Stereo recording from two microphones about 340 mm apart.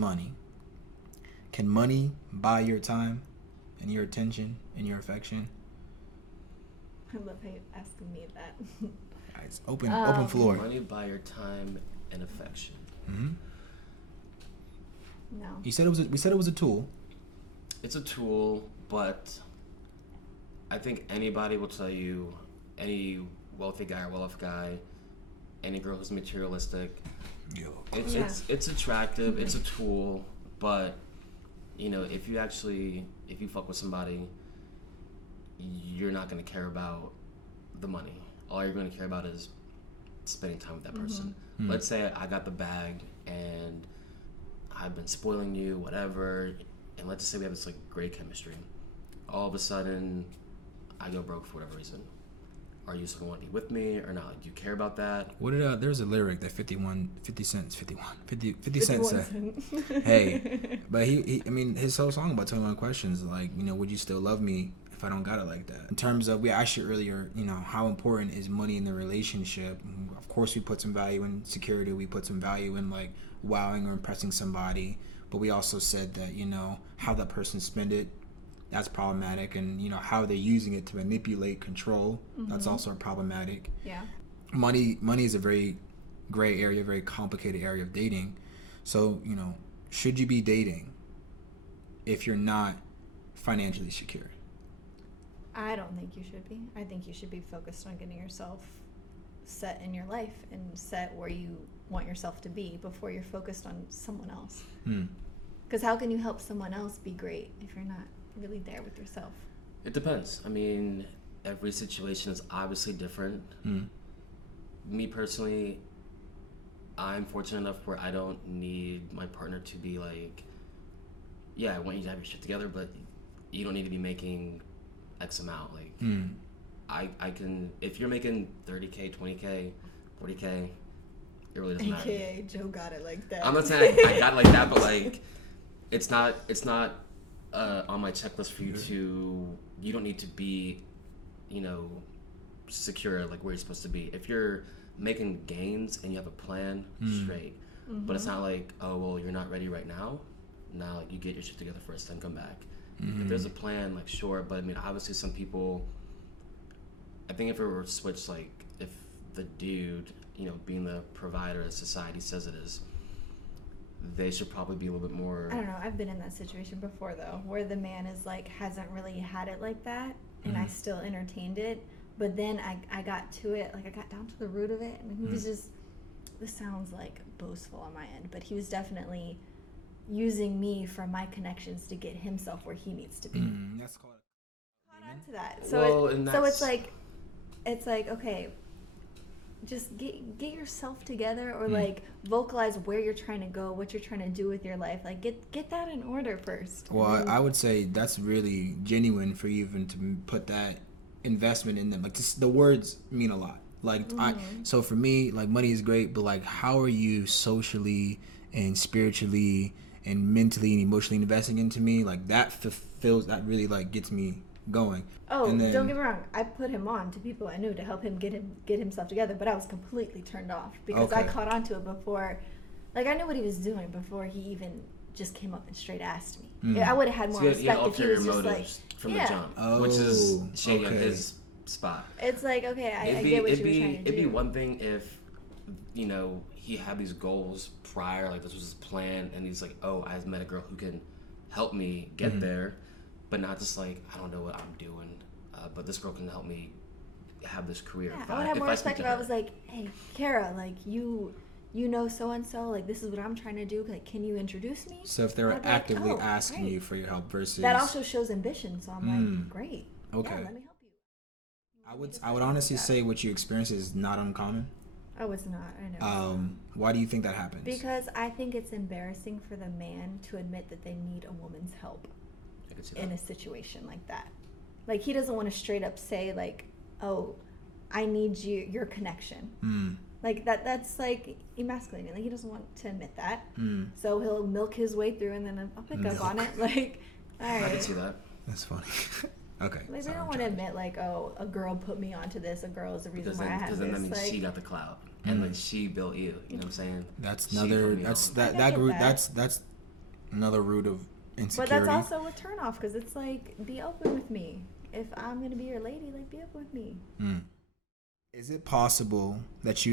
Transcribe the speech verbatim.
money. Can money buy your time and your attention and your affection? I love how you're asking me that. It's open, um, open floor. Money buy your time and affection. Mm-hmm. No. You said it was. A, we said it was a tool. It's a tool, but I think anybody will tell you, any wealthy guy or well-off guy, any girl who's materialistic, Yo. It's, yeah. it's it's attractive. Mm-hmm. It's a tool, but you know, if you actually if you fuck with somebody, you're not gonna care about the money. All you're gonna care about is spending time with that person. Mm-hmm. Let's say I got the bag and I've been spoiling you, whatever, and let's just say we have this like great chemistry. All of a sudden, I go broke for whatever reason. Are you still want to be with me or not? Do you care about that? What did uh, there's a lyric that fifty-one, fifty cents, fifty-one, fifty, fifty cents said. Hey, but he, he, I mean, his whole song about twenty-one questions, like, you know, would you still love me if I don't got it like that? In terms of, we asked you earlier, you know, how important is money in the relationship? Of course, we put some value in security. We put some value in like wowing or impressing somebody. But we also said that, you know, how that person spend it, that's problematic. And, you know, how they're using it to manipulate control, mm-hmm. that's also problematic. Yeah. Money money is a very gray area, very complicated area of dating. So, you know, should you be dating if you're not financially secure? I don't think you should be. I think you should be focused on getting yourself set in your life and set where you want yourself to be before you're focused on someone else. Because hmm. how can you help someone else be great if you're not really there with yourself? It depends. I mean, every situation is obviously different. Hmm. Me personally, I'm fortunate enough where I don't need my partner to be like, yeah, I want you to have your shit together, but you don't need to be making X amount. Like, mm. I I can, if you're making thirty K, twenty K, forty K, it really doesn't matter. A K A Joe got it like that. I'm not saying I, I got it like that, but like, it's not it's not uh, on my checklist for you to, you don't need to be, you know, secure like where you're supposed to be. If you're making gains and you have a plan, mm. straight. Mm-hmm. But it's not like, oh, well, you're not ready right now. Now you get your shit together first, then come back. Mm-hmm. If there's a plan, like, sure, but I mean, obviously some people I think if it were switched, like if the dude, you know, being the provider that society says it is, they should probably be a little bit more... I don't know. I've been in that situation before, though, where the man is, like, hasn't really had it like that, and mm-hmm. I still entertained it. But then I, I got to it, like, I got down to the root of it, and he mm-hmm. was just... This sounds, like, boastful on my end, but he was definitely using me from my connections to get himself where he needs to be. Mm, that's called... Caught on to that. So, well, it, so it's like, it's like, okay... just get get yourself together, or mm. like vocalize where you're trying to go, what you're trying to do with your life. Like get get that in order first. Well, I, I would say that's really genuine for you even to put that investment in them. Like just, the words mean a lot. Like mm-hmm. I so for me, like money is great, but like how are you socially and spiritually and mentally and emotionally investing into me? Like that fulfills, that really like gets me going. Oh, then, don't get me wrong. I put him on to people I knew to help him get him get himself together, but I was completely turned off because okay. I caught on to it before. Like I knew what he was doing before he even just came up and straight asked me. Mm. Yeah, I would have had more so respect if he was just like from yeah. the jump, oh, which is shady okay. on his spot. It's like okay, I, I be, get what you be, were trying to it'd do. It'd be one thing if you know he had these goals prior, like this was his plan, and he's like, oh, I met a girl who can help me get mm-hmm. there. But not just like, I don't know what I'm doing, uh, but this girl can help me have this career. Yeah, I would have more respect if I was like, hey, Kara, like, you you know so-and-so, like, this is what I'm trying to do. Like, can you introduce me? So if they were actively like, oh, asking great. you for your help versus... That also shows ambition, so I'm mm. like, great. Okay. Yeah, let me help you. I would I would honestly say what you experienced is not uncommon. Oh, it's not. I know. Um, why do you think that happens? Because I think it's embarrassing for the man to admit that they need a woman's help. In a situation like that. Like he doesn't want to straight up say like, oh, I need you your connection. Mm. Like that that's like emasculating. Like he doesn't want to admit that. Mm. So he'll milk his way through and then I'll pick milk. up on it. Like all right. I can see that. That's funny. Okay. Like they don't want to admit like, oh, a girl put me onto this, a girl is the reason because why then, I have this. Because then that means like, she got the clout. Mm. And then she built you. You know what I'm saying? That's another that's that that group that. that's that's another root of insecurity. But that's also a turnoff because it's like, be open with me. If I'm gonna be your lady, like be open with me. Mm. Is it possible that you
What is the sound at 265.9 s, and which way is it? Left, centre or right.
Speech, right.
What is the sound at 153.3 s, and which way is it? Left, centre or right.
Speech, left.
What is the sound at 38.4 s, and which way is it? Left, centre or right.
Speech, left.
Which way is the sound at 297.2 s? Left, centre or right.
Right.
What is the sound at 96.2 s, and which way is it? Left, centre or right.
Speech, centre.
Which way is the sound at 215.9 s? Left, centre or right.
Centre.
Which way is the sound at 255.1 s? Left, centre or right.
Right.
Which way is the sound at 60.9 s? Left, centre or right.
Right.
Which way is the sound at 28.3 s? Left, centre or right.
Left.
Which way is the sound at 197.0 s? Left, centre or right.
Right.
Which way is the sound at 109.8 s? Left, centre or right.
Left.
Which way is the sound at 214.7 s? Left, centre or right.
Right.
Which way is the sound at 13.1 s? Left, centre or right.
Right.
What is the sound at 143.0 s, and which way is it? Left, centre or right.
Speech, left.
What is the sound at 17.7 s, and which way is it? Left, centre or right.
Speech, left.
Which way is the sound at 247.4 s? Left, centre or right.
Left.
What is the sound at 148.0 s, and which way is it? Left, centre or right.
Speech, left.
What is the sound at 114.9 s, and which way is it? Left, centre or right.
Speech, left.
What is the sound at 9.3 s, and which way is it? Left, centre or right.
Speech, right.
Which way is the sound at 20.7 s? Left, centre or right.
Left.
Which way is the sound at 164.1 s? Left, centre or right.
Left.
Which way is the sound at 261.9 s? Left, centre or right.
Right.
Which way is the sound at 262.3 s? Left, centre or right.
Right.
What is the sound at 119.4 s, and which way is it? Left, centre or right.
Speech, left.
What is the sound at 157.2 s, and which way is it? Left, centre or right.
Speech, left.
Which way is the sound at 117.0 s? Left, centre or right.
Left.